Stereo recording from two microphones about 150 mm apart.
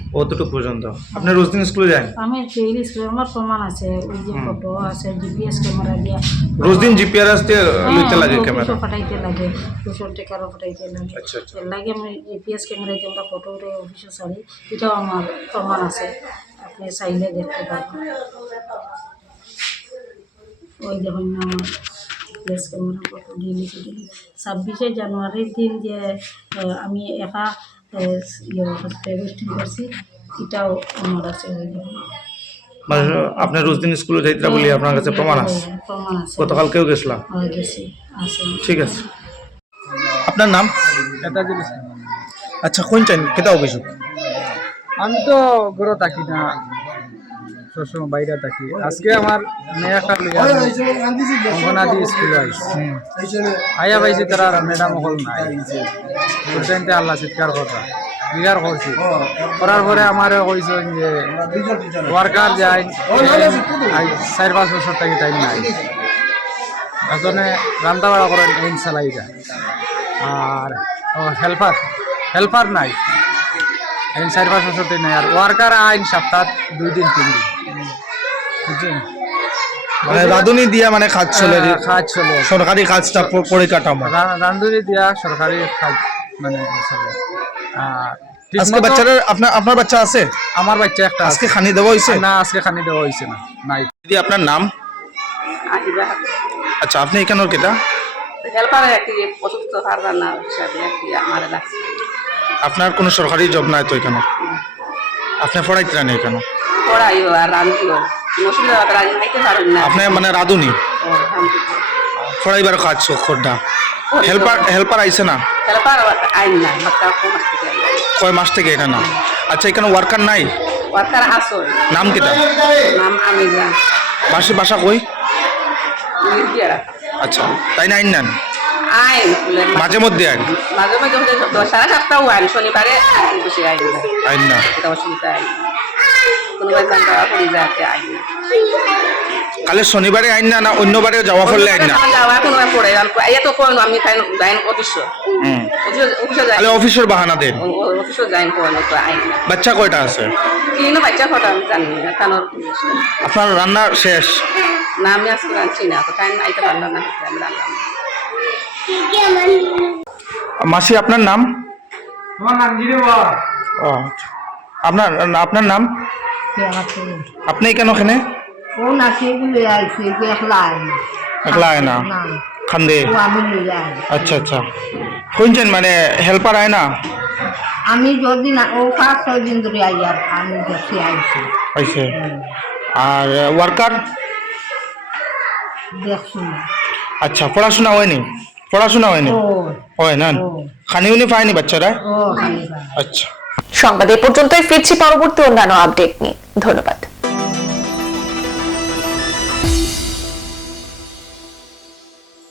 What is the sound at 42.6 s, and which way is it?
A woman's voice, centre (ahead or behind).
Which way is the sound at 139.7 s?
15° left (ahead or behind).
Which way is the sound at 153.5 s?
15° left (ahead or behind).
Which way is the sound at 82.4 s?
5° right (ahead or behind).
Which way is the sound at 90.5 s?
20° left (ahead or behind).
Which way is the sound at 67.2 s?
10° left (ahead or behind).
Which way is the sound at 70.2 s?
15° left (ahead or behind).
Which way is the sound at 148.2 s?
25° left (ahead or behind).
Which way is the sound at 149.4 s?
10° left (ahead or behind).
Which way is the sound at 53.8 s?
5° left (ahead or behind).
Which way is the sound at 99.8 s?
20° left (ahead or behind).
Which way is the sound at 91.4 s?
Centre (ahead or behind).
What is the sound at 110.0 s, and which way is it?
A man's voice, 15° left (ahead or behind).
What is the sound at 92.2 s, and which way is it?
A man's voice, 10° left (ahead or behind).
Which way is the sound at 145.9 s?
25° left (ahead or behind).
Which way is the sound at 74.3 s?
20° left (ahead or behind).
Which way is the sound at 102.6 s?
15° left (ahead or behind).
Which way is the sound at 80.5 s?
Centre (ahead or behind).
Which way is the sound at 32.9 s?
15° left (ahead or behind).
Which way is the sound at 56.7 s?
15° left (ahead or behind).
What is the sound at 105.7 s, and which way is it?
A man's voice, 15° left (ahead or behind).